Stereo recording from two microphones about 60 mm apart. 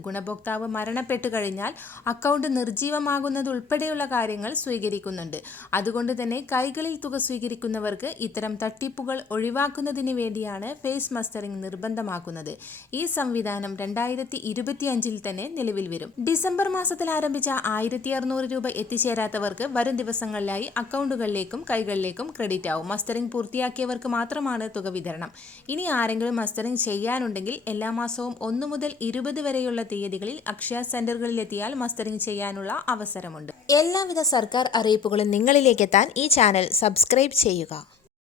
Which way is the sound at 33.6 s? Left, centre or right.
Left.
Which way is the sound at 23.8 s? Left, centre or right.
Centre.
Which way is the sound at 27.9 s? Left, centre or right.
Centre.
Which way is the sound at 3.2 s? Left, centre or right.
Left.